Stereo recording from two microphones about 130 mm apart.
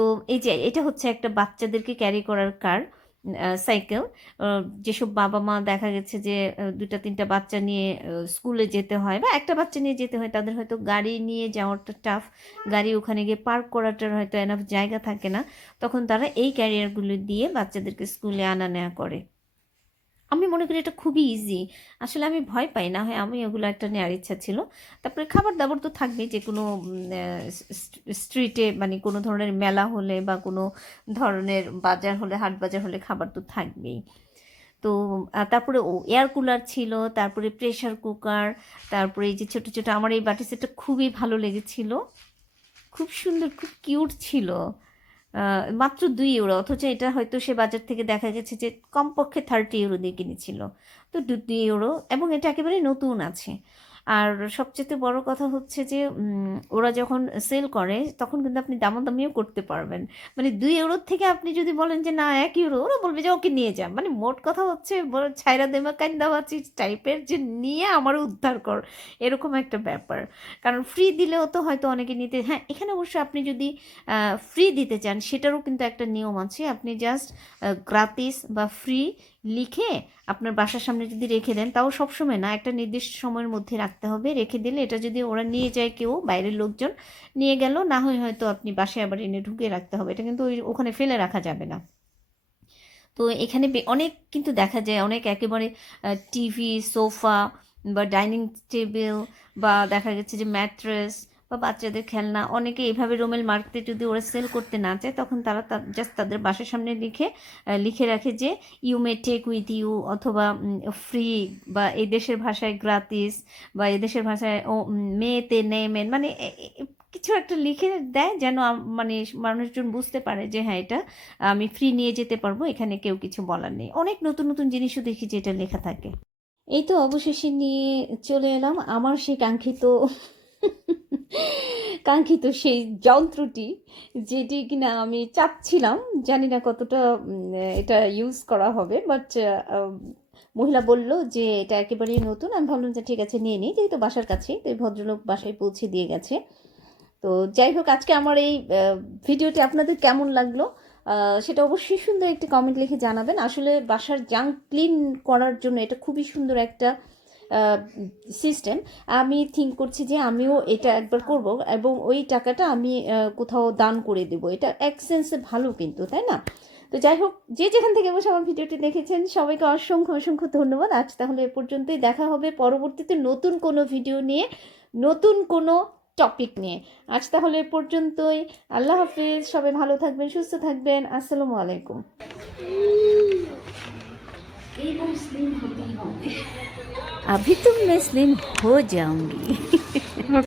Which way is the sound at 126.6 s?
40° right (ahead or behind).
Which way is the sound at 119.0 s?
5° right (ahead or behind).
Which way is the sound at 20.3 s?
Centre (ahead or behind).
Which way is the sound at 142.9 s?
40° right (ahead or behind).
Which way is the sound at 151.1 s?
35° right (ahead or behind).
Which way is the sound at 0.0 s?
5° right (ahead or behind).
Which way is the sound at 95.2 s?
Centre (ahead or behind).